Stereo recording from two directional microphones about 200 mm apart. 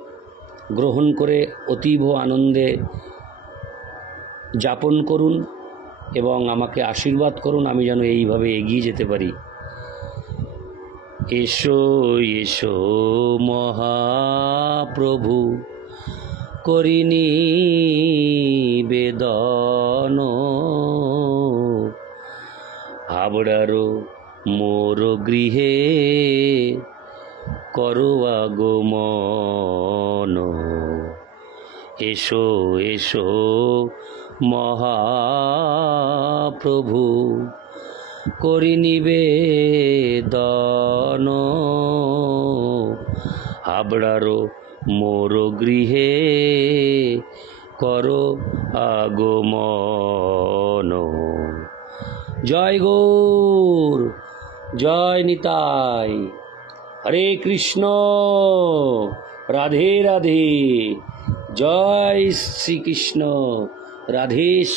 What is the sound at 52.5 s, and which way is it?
Mantra, 55° right (ahead or behind).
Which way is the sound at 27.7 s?
50° right (ahead or behind).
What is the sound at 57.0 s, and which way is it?
Mantra, 30° right (ahead or behind).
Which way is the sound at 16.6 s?
50° right (ahead or behind).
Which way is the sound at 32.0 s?
55° right (ahead or behind).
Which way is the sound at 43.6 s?
55° right (ahead or behind).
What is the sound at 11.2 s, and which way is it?
Mantra, 50° right (ahead or behind).